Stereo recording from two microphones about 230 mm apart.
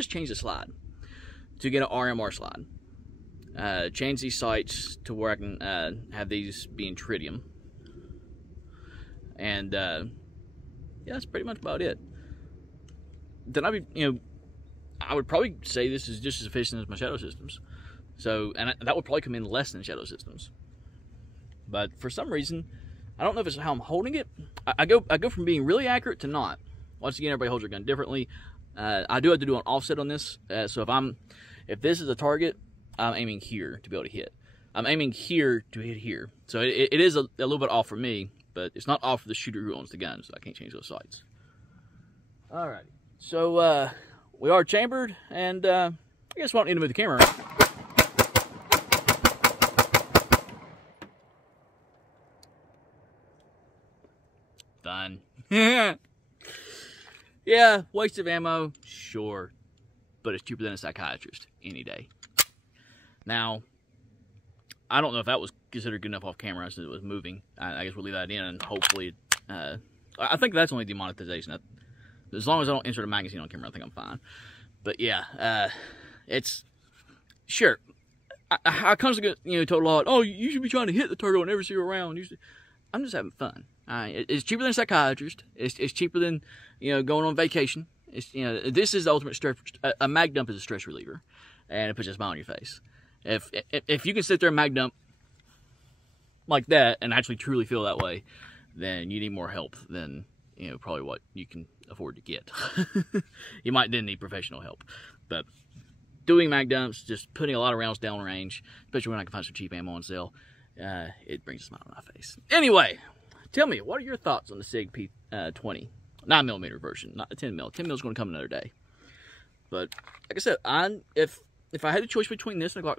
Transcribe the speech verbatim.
just change the slide to get an R M R slide. Uh, change these sights to where I can uh, have these be in tritium. And uh, yeah, that's pretty much about it. Then I'd be, you know, I would probably say this is just as efficient as my shadow systems. So, and I, that would probably come in less than shadow systems. But for some reason, I don't know if it's how I'm holding it. I, I go I go from being really accurate to not. Once again, everybody holds their gun differently. Uh, I do have to do an offset on this. Uh, so if I'm, if this is a target, I'm aiming here to be able to hit. I'm aiming here to hit here. So it, it is a, a little bit off for me, but it's not off for the shooter who owns the gun, so I can't change those sights. Alrighty. So uh, we are chambered, and uh, I guess I won't need to move the camera around. Fun. Yeah, waste of ammo, sure. But it's cheaper than a psychiatrist any day. Now, I don't know if that was considered good enough off camera since it was moving. I, I guess we'll leave that in, and hopefully, uh, I think that's only demonetization. I, as long as I don't insert a magazine on camera, I think I'm fine. But yeah, uh, it's sure. I, I constantly get, you know, told a lot. Oh, you should be trying to hit the turtle and never see her around. You should, I'm just having fun. Uh, it, it's cheaper than a psychiatrist. It's, it's cheaper than, you know, going on vacation. It's, you know, this is the ultimate stress. A, a mag dump is a stress reliever, and it puts a smile on your face. If, if if you can sit there and mag dump like that and actually truly feel that way, then you need more help than, you know, probably what you can afford to get. You might then need professional help. But doing mag dumps, just putting a lot of rounds down range, especially when I can find some cheap ammo on sale, uh, it brings a smile on my face. Anyway, tell me, what are your thoughts on the SIG P twenty? nine millimeter version, not the ten mil. ten mil is going to come another day. But like I said, I if if I had a choice between this and a Glock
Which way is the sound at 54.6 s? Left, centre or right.
Centre.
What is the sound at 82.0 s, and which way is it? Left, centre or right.
Speech, centre.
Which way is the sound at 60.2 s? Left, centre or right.
Centre.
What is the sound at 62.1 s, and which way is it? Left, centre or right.
Cap gun, centre.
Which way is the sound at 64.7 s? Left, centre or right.
Centre.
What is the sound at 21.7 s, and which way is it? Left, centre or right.
A man's voice, centre.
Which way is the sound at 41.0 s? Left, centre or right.
Centre.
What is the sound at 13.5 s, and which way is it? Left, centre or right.
Speech, centre.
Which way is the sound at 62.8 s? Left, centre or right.
Centre.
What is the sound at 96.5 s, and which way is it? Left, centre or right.
Speech, centre.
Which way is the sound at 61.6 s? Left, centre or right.
Centre.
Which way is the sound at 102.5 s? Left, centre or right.
Centre.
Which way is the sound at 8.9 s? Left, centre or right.
Centre.